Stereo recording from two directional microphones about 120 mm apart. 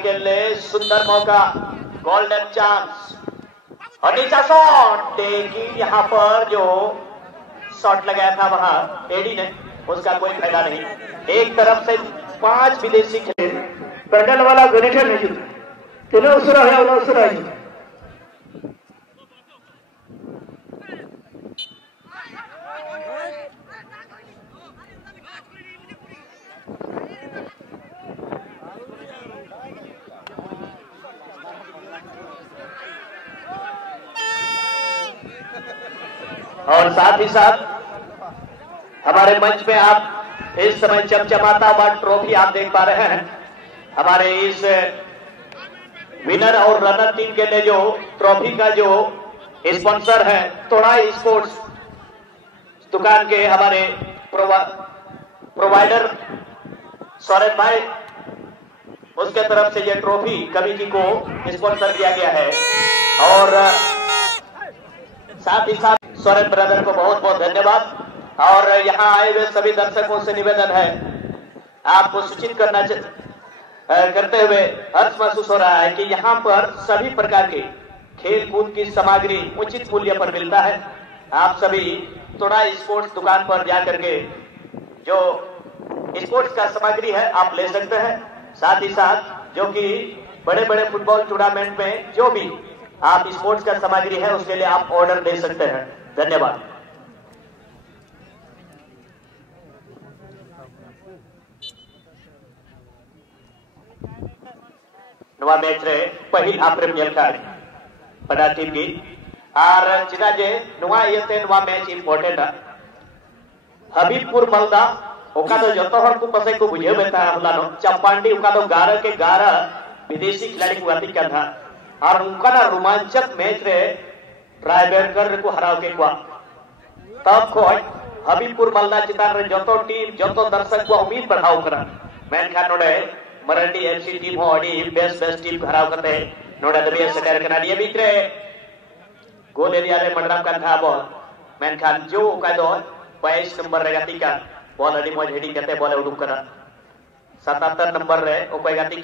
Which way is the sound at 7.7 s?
25° left (ahead or behind).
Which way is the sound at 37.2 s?
35° left (ahead or behind).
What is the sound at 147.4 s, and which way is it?
A man's voice, 30° left (ahead or behind).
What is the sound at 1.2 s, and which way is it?
A man's voice, 35° left (ahead or behind).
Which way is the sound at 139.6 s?
35° left (ahead or behind).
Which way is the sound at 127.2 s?
35° left (ahead or behind).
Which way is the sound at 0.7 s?
50° left (ahead or behind).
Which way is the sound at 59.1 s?
30° left (ahead or behind).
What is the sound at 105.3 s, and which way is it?
A man's voice, 35° left (ahead or behind).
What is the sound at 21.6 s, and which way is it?
Vehicle, 10° right (ahead or behind).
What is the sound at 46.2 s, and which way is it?
A man's voice, 35° left (ahead or behind).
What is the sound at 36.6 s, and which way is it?
A man's voice, 35° left (ahead or behind).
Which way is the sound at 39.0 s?
35° left (ahead or behind).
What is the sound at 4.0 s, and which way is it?
A man's voice, 30° left (ahead or behind).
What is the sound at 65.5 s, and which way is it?
A man's voice, 35° left (ahead or behind).